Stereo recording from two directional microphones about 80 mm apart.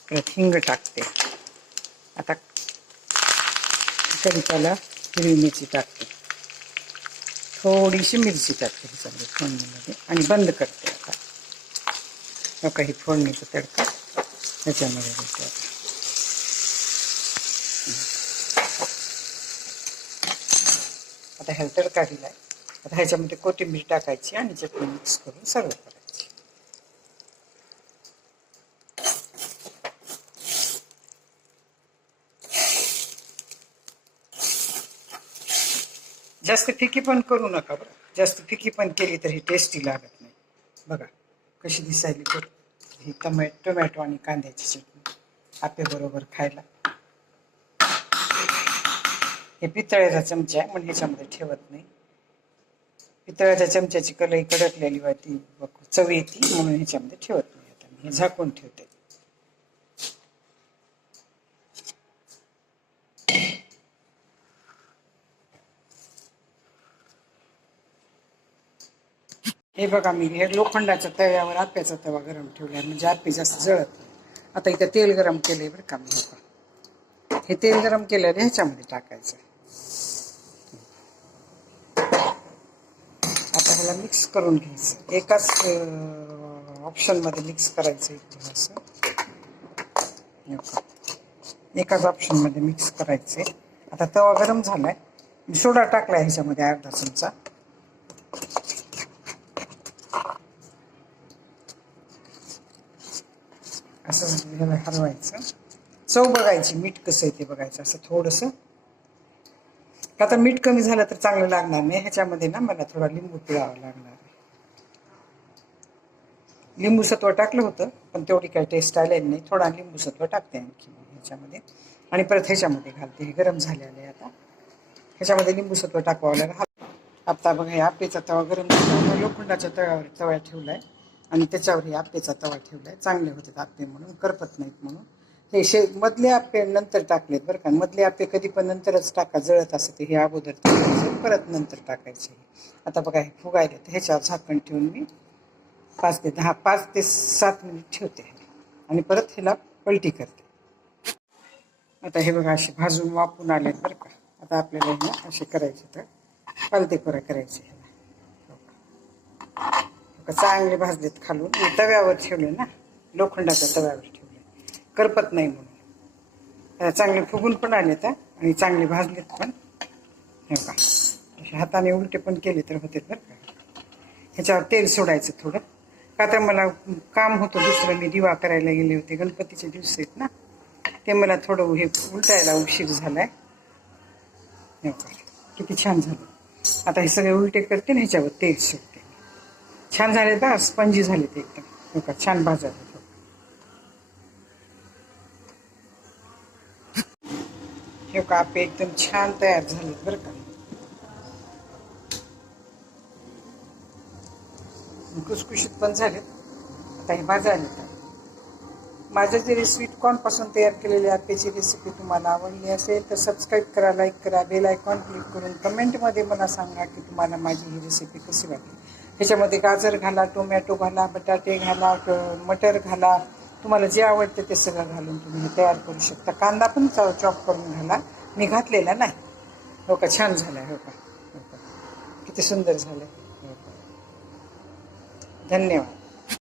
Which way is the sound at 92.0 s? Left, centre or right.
Centre.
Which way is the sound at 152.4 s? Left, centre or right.
Right.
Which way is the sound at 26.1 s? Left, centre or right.
Centre.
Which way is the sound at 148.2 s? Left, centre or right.
Right.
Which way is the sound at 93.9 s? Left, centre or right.
Centre.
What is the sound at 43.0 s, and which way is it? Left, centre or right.
Speech, centre.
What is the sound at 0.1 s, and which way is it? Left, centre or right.
Speech, centre.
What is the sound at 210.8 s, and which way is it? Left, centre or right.
Speech, right.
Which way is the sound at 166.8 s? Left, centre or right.
Right.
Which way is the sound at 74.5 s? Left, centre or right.
Right.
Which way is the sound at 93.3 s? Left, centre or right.
Right.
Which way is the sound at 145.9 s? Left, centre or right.
Right.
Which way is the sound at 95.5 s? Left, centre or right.
Centre.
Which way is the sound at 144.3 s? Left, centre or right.
Right.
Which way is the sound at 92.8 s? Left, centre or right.
Right.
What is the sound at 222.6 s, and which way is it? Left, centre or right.
A woman's voice, right.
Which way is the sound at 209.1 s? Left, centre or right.
Right.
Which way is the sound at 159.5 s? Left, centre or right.
Right.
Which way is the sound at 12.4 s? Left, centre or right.
Right.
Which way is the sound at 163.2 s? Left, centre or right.
Right.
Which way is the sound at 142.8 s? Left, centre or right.
Right.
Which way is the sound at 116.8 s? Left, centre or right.
Right.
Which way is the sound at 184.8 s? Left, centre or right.
Right.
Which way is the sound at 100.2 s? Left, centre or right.
Right.